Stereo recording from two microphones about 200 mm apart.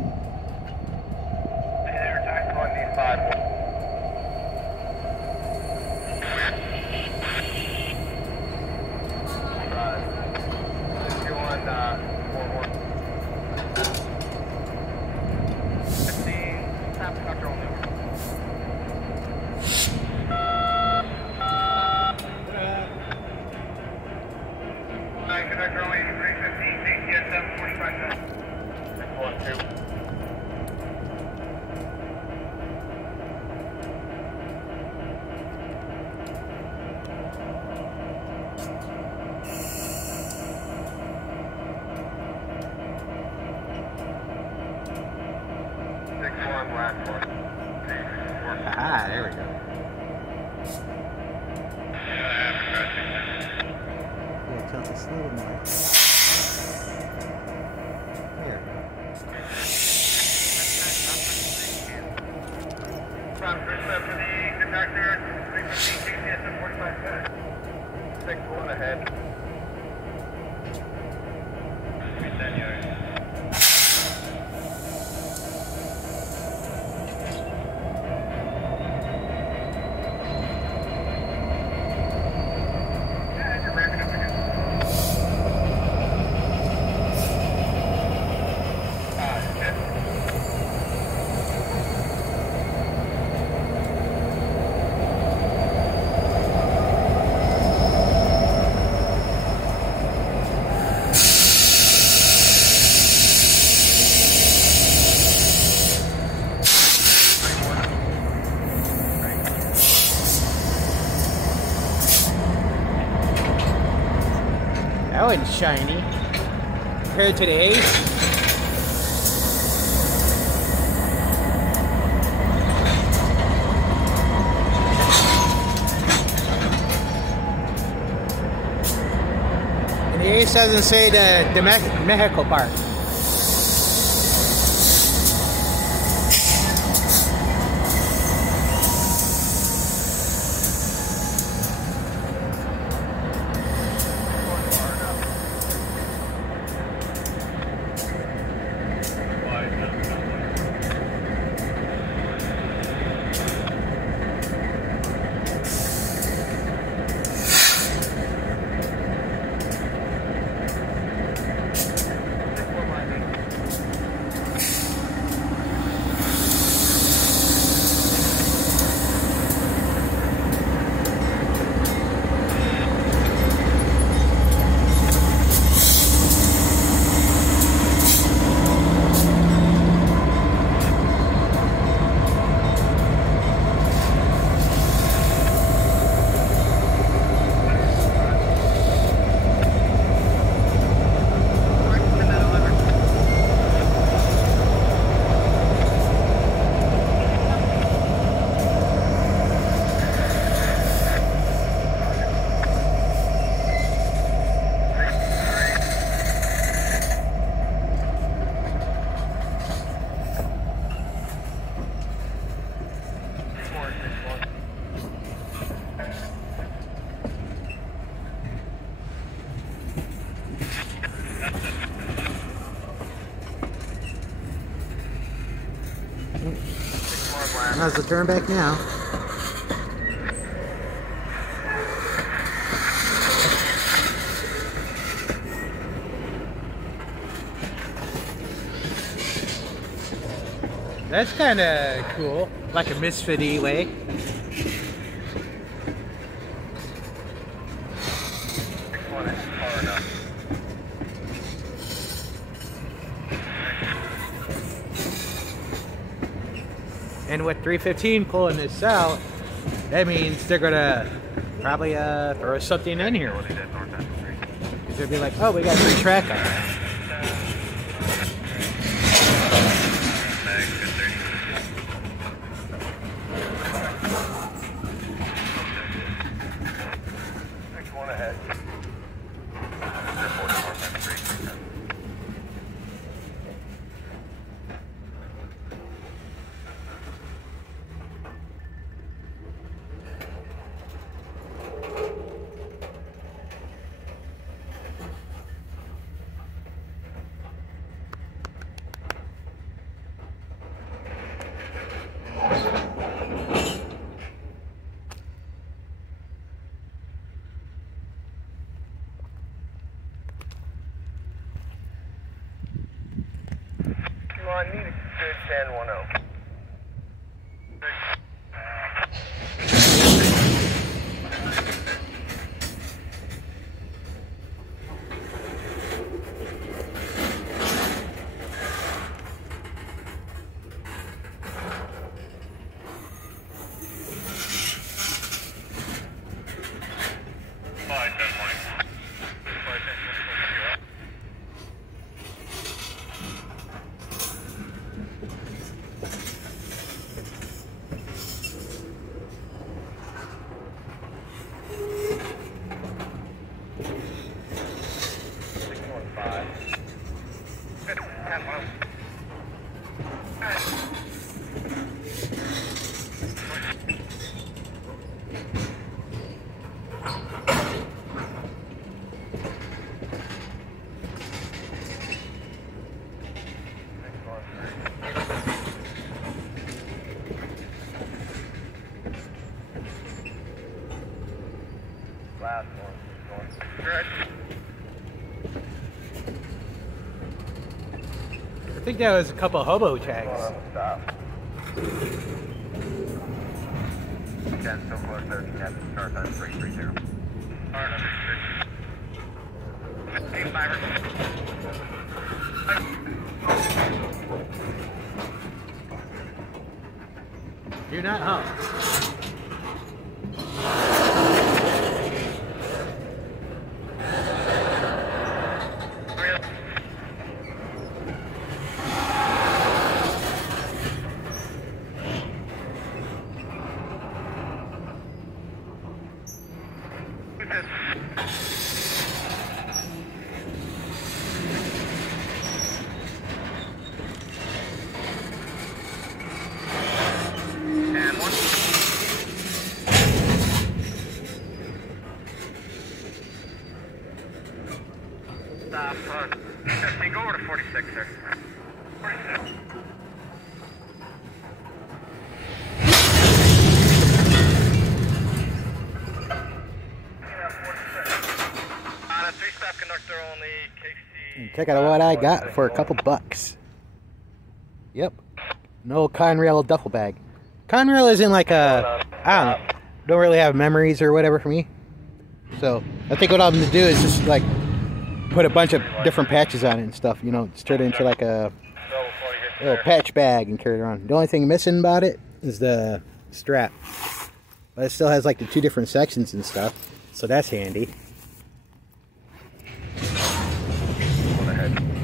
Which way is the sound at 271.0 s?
15° right (ahead or behind).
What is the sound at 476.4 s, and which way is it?
Speech, centre (ahead or behind).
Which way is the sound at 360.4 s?
15° right (ahead or behind).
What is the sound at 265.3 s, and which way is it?
Speech, 15° left (ahead or behind).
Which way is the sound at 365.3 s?
60° right (ahead or behind).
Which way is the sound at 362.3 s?
60° right (ahead or behind).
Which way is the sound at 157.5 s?
50° right (ahead or behind).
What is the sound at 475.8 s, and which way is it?
Speech, 10° right (ahead or behind).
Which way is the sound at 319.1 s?
50° right (ahead or behind).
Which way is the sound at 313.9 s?
10° right (ahead or behind).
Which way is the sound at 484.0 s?
15° left (ahead or behind).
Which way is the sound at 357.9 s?
10° right (ahead or behind).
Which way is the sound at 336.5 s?
60° right (ahead or behind).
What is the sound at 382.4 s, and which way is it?
Vehicle, 10° right (ahead or behind).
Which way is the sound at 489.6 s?
50° right (ahead or behind).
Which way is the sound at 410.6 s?
15° right (ahead or behind).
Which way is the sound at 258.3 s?
15° right (ahead or behind).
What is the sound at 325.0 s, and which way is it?
Vehicle, 65° right (ahead or behind).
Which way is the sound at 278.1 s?
10° right (ahead or behind).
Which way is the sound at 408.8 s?
30° right (ahead or behind).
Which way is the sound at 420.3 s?
30° right (ahead or behind).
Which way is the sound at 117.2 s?
20° right (ahead or behind).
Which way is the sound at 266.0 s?
Centre (ahead or behind).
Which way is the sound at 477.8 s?
15° right (ahead or behind).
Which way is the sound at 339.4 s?
10° right (ahead or behind).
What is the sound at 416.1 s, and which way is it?
Vehicle, 10° right (ahead or behind).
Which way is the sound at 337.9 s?
10° right (ahead or behind).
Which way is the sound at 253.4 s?
10° right (ahead or behind).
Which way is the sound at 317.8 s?
10° right (ahead or behind).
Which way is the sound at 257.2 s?
Centre (ahead or behind).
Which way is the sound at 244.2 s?
50° right (ahead or behind).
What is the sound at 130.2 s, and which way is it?
Speech, 15° right (ahead or behind).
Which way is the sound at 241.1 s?
5° right (ahead or behind).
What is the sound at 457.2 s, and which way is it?
Vehicle, 10° right (ahead or behind).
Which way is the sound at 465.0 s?
10° right (ahead or behind).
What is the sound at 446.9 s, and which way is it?
Speech, 10° right (ahead or behind).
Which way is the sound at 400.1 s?
10° right (ahead or behind).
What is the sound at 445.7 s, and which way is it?
Speech, 10° right (ahead or behind).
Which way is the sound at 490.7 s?
30° left (ahead or behind).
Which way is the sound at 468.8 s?
10° right (ahead or behind).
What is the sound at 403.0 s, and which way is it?
Sliding door, 55° right (ahead or behind).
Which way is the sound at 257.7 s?
Centre (ahead or behind).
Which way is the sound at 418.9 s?
15° right (ahead or behind).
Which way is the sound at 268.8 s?
50° right (ahead or behind).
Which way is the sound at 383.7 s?
10° right (ahead or behind).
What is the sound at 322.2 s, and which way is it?
Train, 50° right (ahead or behind).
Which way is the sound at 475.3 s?
5° left (ahead or behind).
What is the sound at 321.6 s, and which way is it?
Vehicle, 50° right (ahead or behind).